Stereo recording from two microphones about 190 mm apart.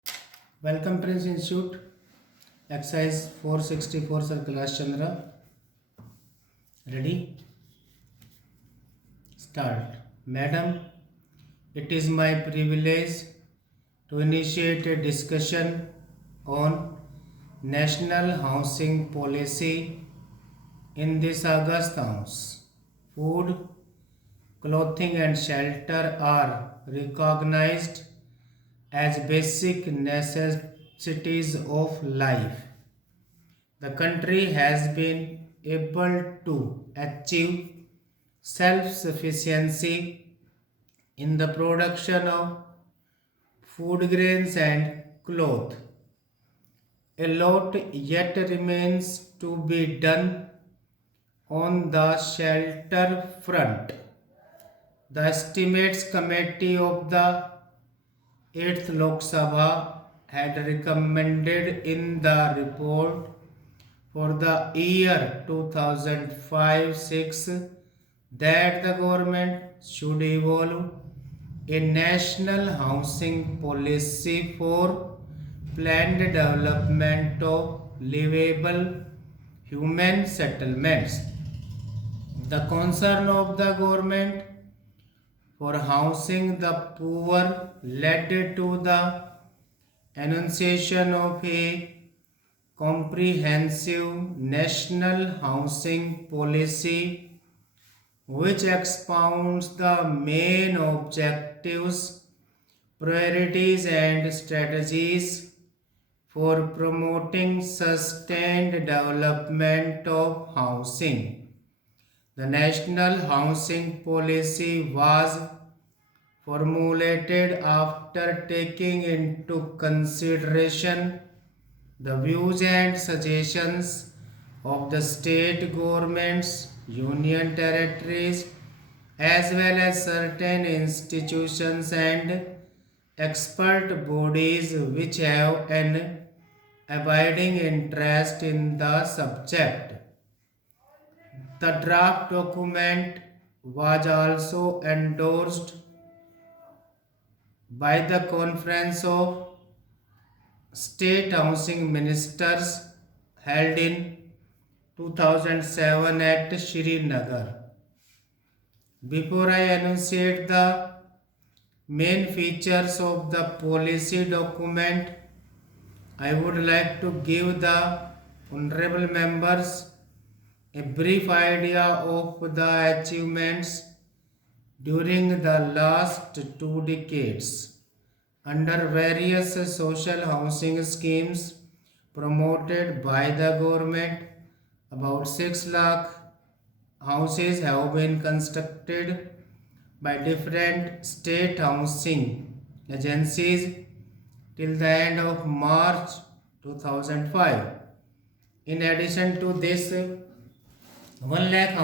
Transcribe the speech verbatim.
Welcome Prince Institute, exercise four sixty-four circle Rash Chandra. Ready? Start. Madam, it is my privilege to initiate a discussion on National Housing Policy in this August House. Food, clothing and shelter are recognized as basic necessities of life. The country has been able to achieve self-sufficiency in the production of food grains and cloth. A lot yet remains to be done on the shelter front. The Estimates Committee of the eighth Lok Sabha had recommended in the report for the year two thousand five to six that the government should evolve a national housing policy for planned development of livable human settlements. The concern of the government for housing the poor led to the enunciation of a comprehensive national housing policy which expounds the main objectives, priorities and strategies for promoting sustained development of housing. The National Housing Policy was formulated after taking into consideration the views and suggestions of the state governments, union territories, as well as certain institutions and expert bodies which have an abiding interest in the subject. The draft document was also endorsed by the Conference of State Housing Ministers held in two thousand seven at Srinagar. Before I enunciate the main features of the policy document, I would like to give the honorable members a brief idea of the achievements during the last two decades under various social housing schemes promoted by the government. About six lakh houses have been constructed by different state housing agencies till the end of March two thousand five. In addition to this, one lakh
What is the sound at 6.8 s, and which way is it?
Speech, 55° right (ahead or behind).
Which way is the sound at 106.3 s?
55° right (ahead or behind).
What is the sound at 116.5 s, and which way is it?
Mantra, 55° right (ahead or behind).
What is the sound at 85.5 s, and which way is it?
Speech, 55° right (ahead or behind).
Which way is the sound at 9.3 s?
55° right (ahead or behind).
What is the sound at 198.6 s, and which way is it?
A man's voice, 60° right (ahead or behind).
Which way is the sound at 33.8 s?
60° right (ahead or behind).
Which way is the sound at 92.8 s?
55° right (ahead or behind).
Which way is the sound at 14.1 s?
55° right (ahead or behind).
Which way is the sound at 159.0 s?
60° right (ahead or behind).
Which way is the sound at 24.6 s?
55° right (ahead or behind).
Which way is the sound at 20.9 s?
55° right (ahead or behind).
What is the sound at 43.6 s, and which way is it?
Speech, 55° right (ahead or behind).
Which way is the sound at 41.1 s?
55° right (ahead or behind).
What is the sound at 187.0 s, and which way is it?
A man's voice, 60° right (ahead or behind).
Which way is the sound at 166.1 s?
60° right (ahead or behind).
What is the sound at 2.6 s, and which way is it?
Speech, 55° right (ahead or behind).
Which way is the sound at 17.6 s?
55° right (ahead or behind).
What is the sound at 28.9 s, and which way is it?
Speech, 55° right (ahead or behind).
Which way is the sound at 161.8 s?
55° right (ahead or behind).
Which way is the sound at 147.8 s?
55° right (ahead or behind).